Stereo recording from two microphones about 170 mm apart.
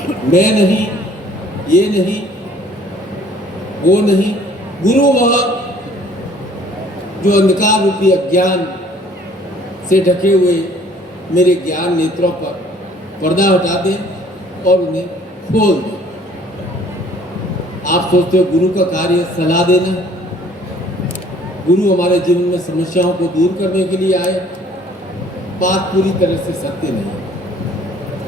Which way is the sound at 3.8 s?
50° left (ahead or behind).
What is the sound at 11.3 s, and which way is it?
A man's voice, 50° left (ahead or behind).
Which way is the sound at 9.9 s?
55° left (ahead or behind).